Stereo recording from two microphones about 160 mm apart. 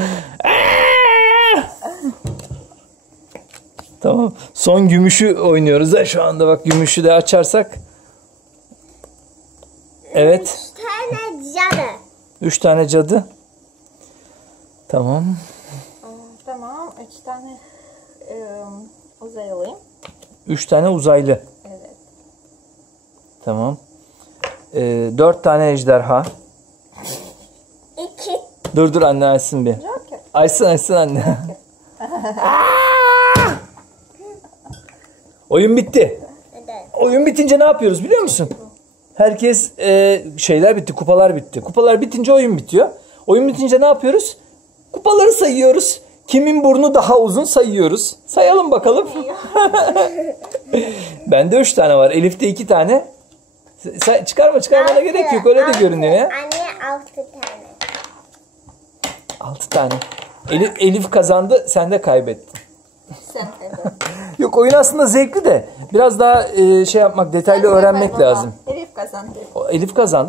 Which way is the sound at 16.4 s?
30° right (ahead or behind).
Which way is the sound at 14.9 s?
55° right (ahead or behind).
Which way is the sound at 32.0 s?
30° right (ahead or behind).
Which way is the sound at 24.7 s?
25° right (ahead or behind).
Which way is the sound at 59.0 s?
35° right (ahead or behind).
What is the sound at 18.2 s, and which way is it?
Speech, 30° right (ahead or behind).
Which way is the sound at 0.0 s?
45° right (ahead or behind).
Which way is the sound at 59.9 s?
30° right (ahead or behind).